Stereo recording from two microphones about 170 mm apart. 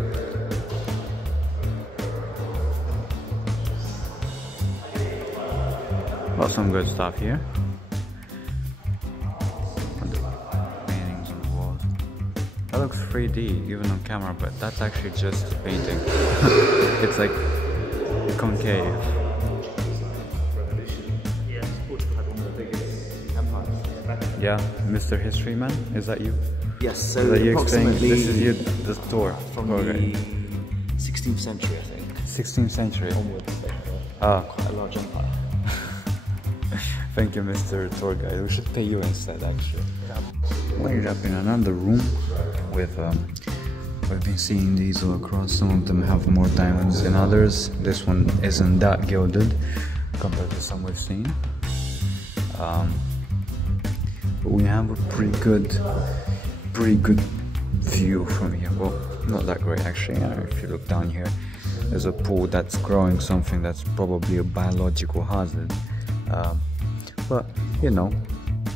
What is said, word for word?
Well, some good stuff here. Paintings on the walls. That looks three D even on camera, but that's actually just a painting. It's like concave. Yeah, Mister History Man, is that you? Yes, so is that you approximately this is you, the tour from okay. the sixteenth century, I think. sixteenth century. Onwards, like, uh, quite a large empire. Thank you, Mister Tour Guide. We should pay you instead, actually. We ended up in another room with. Um, we've been seeing these all across. Some of them have more diamonds than others. This one isn't that gilded compared to some we've seen. Um, but we have a pretty good, pretty good view from here. Well, not that great actually. You know, if you look down here, there's a pool that's growing something that's probably a biological hazard. Um, But, you know,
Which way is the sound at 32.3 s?
15° left (ahead or behind).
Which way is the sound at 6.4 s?
10° left (ahead or behind).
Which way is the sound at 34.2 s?
15° left (ahead or behind).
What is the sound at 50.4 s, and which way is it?
Speech, 15° left (ahead or behind).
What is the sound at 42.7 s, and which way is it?
Music, 5° left (ahead or behind).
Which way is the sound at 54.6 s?
5° left (ahead or behind).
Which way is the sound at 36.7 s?
10° left (ahead or behind).